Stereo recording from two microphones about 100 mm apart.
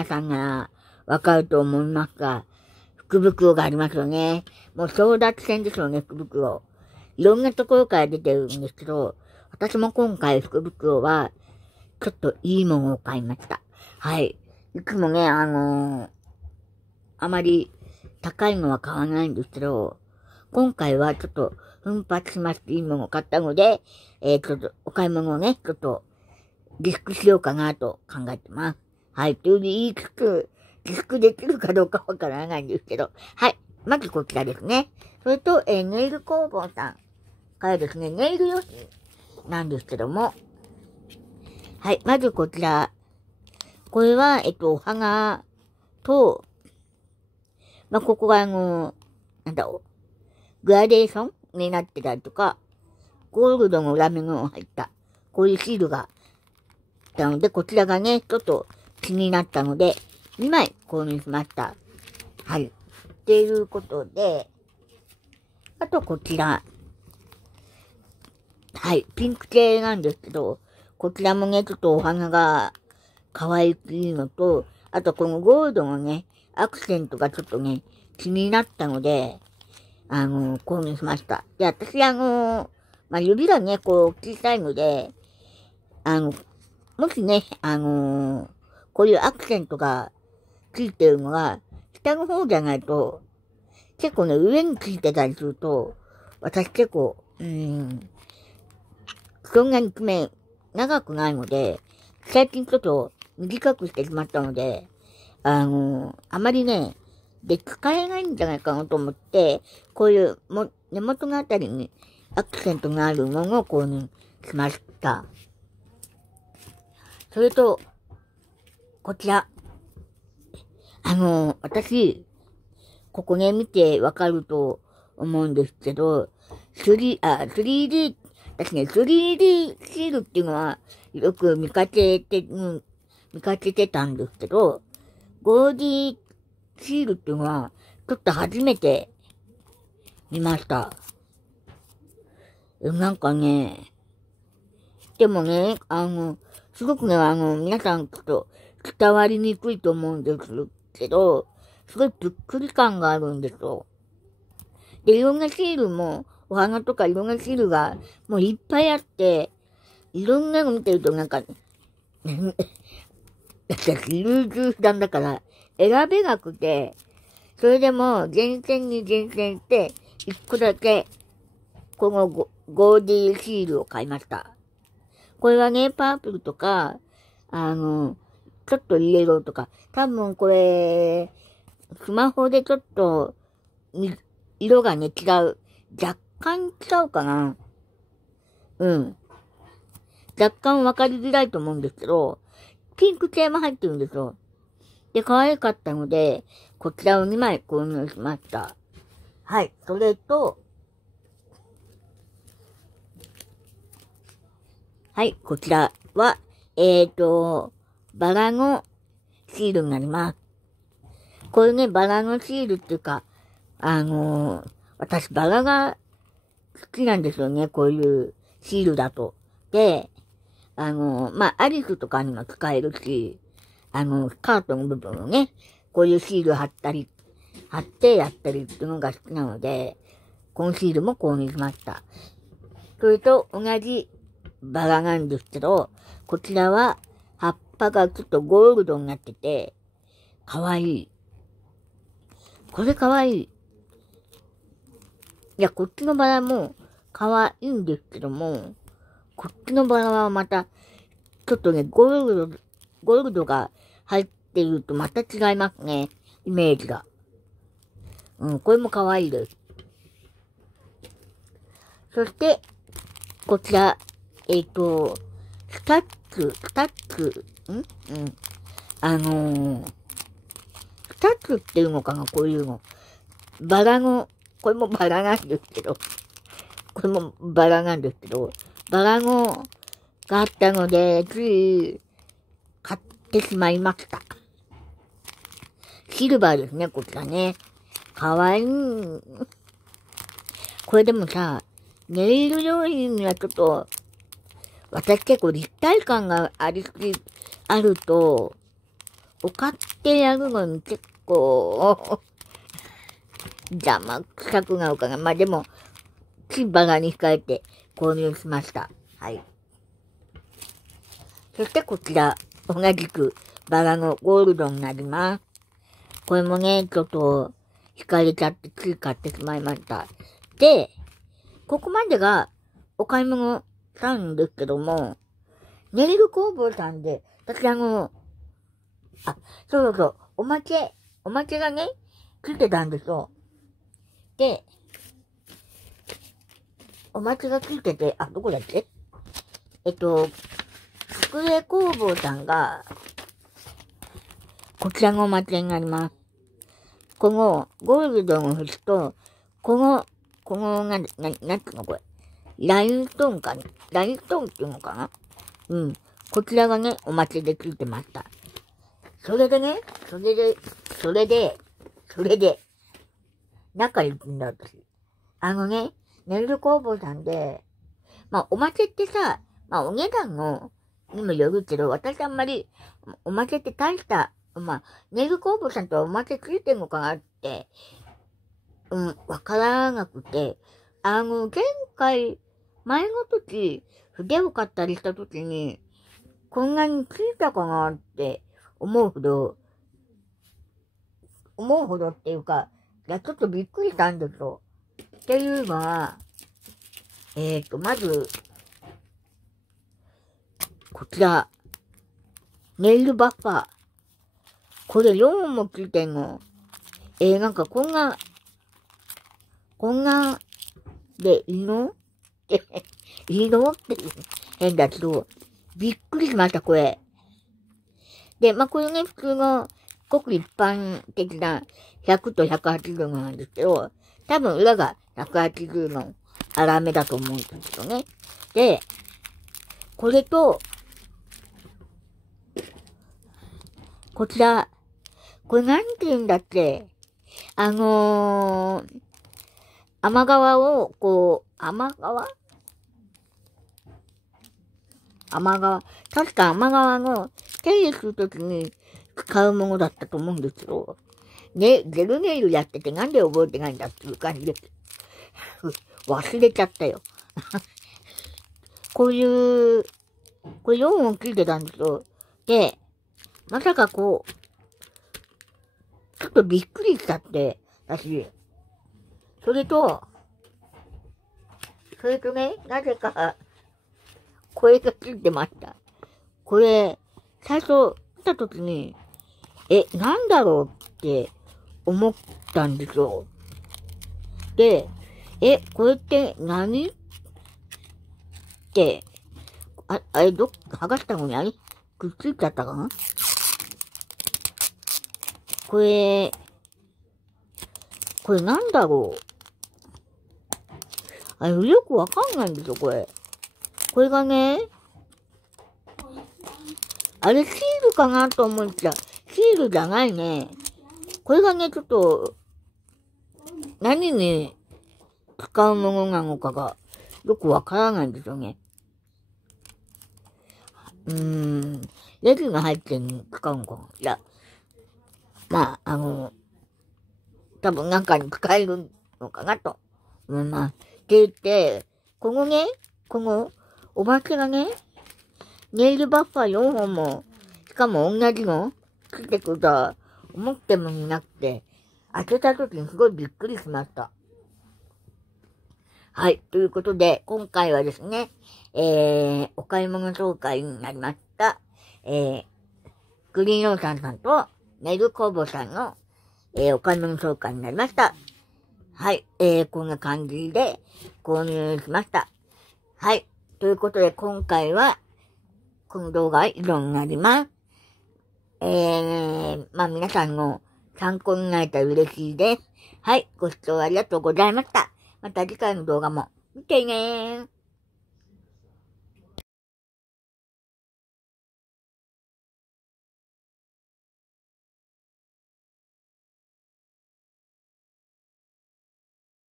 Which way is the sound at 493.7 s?
25° right (ahead or behind).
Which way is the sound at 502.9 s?
10° right (ahead or behind).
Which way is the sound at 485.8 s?
5° right (ahead or behind).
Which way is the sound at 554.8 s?
Centre (ahead or behind).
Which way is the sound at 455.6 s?
25° right (ahead or behind).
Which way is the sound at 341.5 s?
Centre (ahead or behind).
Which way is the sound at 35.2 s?
35° right (ahead or behind).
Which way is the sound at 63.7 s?
30° right (ahead or behind).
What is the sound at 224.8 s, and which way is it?
Speech, 10° left (ahead or behind).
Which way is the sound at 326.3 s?
35° right (ahead or behind).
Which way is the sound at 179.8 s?
30° right (ahead or behind).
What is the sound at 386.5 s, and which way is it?
Speech, 15° right (ahead or behind).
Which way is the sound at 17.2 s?
15° left (ahead or behind).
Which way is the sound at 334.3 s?
55° left (ahead or behind).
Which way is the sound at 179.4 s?
Centre (ahead or behind).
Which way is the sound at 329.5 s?
15° right (ahead or behind).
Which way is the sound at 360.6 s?
35° left (ahead or behind).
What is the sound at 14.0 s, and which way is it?
Speech, centre (ahead or behind).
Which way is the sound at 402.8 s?
5° right (ahead or behind).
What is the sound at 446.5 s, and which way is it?
Speech, 15° right (ahead or behind).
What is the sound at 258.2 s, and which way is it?
Speech, 10° right (ahead or behind).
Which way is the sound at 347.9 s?
5° right (ahead or behind).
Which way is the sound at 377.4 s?
Centre (ahead or behind).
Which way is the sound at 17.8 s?
5° right (ahead or behind).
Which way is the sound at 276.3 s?
5° right (ahead or behind).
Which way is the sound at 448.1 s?
10° right (ahead or behind).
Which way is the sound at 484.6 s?
Centre (ahead or behind).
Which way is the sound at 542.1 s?
25° right (ahead or behind).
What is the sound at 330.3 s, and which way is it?
A woman's voice, 40° right (ahead or behind).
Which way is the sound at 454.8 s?
15° right (ahead or behind).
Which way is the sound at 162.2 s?
20° right (ahead or behind).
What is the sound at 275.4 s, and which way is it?
Speech, 15° right (ahead or behind).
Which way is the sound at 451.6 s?
Centre (ahead or behind).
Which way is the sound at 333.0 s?
45° right (ahead or behind).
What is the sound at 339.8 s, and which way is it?
Speech, centre (ahead or behind).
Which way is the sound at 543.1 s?
15° left (ahead or behind).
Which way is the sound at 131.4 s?
5° left (ahead or behind).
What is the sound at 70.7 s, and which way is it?
A woman's voice, centre (ahead or behind).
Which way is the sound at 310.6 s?
80° right.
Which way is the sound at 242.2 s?
5° right (ahead or behind).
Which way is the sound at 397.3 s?
5° left (ahead or behind).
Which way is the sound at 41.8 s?
5° right (ahead or behind).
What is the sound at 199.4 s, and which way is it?
Speech, 25° right (ahead or behind).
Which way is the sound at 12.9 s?
15° right (ahead or behind).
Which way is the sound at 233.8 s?
25° left (ahead or behind).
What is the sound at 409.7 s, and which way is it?
Speech, 30° right (ahead or behind).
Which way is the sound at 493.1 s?
30° right (ahead or behind).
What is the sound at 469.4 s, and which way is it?
Speech, 5° right (ahead or behind).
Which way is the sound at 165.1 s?
Centre (ahead or behind).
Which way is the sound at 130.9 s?
Centre (ahead or behind).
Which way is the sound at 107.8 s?
15° right (ahead or behind).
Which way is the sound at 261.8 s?
15° right (ahead or behind).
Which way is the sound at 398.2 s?
5° left (ahead or behind).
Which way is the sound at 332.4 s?
15° right (ahead or behind).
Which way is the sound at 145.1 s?
5° right (ahead or behind).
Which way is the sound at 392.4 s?
45° right (ahead or behind).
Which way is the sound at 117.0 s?
5° right (ahead or behind).